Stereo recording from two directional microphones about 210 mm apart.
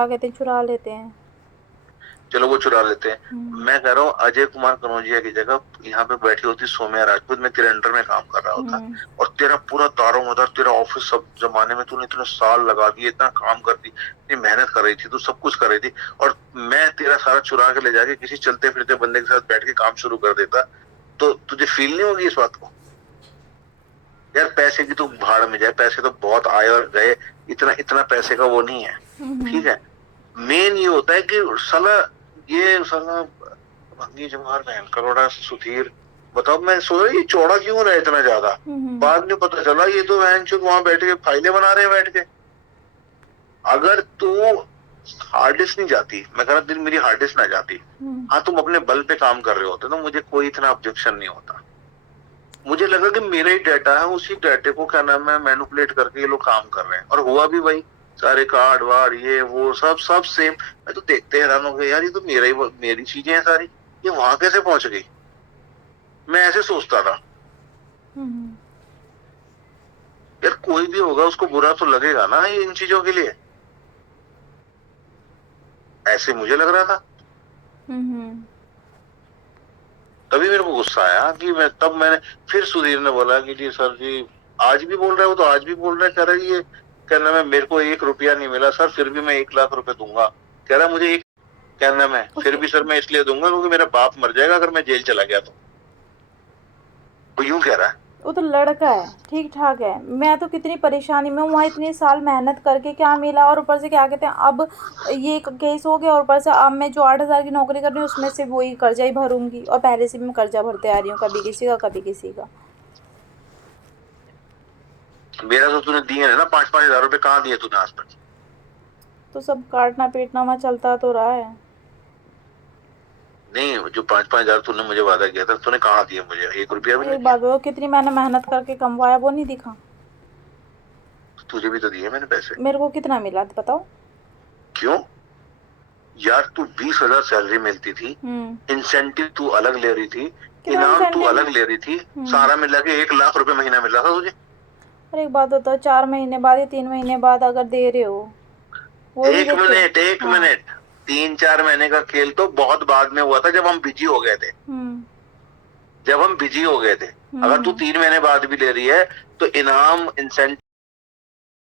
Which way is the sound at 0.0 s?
15° right (ahead or behind).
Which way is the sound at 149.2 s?
40° right (ahead or behind).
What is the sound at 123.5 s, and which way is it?
Speech, 40° right (ahead or behind).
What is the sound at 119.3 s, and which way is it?
Speech, 15° right (ahead or behind).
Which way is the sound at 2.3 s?
40° right (ahead or behind).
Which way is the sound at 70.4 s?
40° right (ahead or behind).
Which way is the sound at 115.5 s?
40° right (ahead or behind).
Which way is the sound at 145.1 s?
15° right (ahead or behind).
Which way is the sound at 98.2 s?
10° right (ahead or behind).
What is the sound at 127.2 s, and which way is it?
Speech, 15° right (ahead or behind).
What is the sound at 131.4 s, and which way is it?
Speech, 40° right (ahead or behind).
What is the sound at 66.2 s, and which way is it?
Speech, 40° right (ahead or behind).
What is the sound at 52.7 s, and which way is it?
Speech, 40° right (ahead or behind).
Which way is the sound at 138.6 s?
35° right (ahead or behind).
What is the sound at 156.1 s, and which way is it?
Speech, 40° right (ahead or behind).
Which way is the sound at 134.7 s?
35° right (ahead or behind).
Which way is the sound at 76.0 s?
40° right (ahead or behind).